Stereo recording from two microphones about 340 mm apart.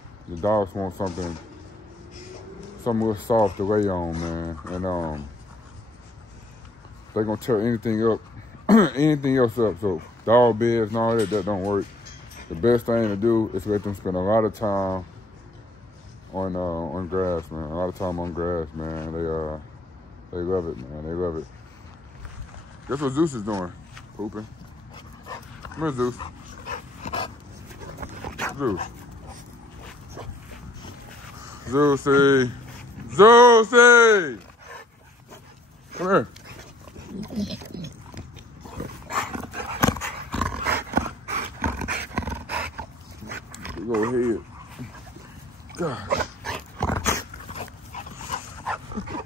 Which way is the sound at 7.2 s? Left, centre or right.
Centre.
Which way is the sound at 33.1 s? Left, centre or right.
Centre.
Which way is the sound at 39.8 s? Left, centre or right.
Centre.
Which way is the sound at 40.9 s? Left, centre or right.
Right.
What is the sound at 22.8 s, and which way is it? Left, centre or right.
A man's voice, centre.